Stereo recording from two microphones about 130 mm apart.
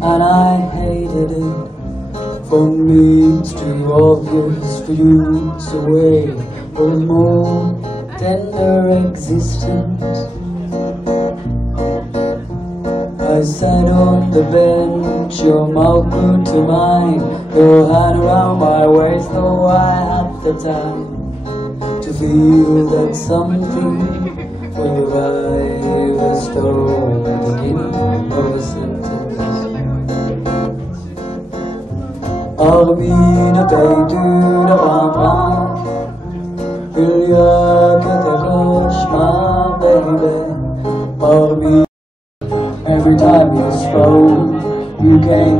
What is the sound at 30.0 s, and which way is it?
Guitar, 50° left (ahead or behind).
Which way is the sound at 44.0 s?
15° left (ahead or behind).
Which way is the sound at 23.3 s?
50° left (ahead or behind).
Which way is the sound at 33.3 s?
50° left (ahead or behind).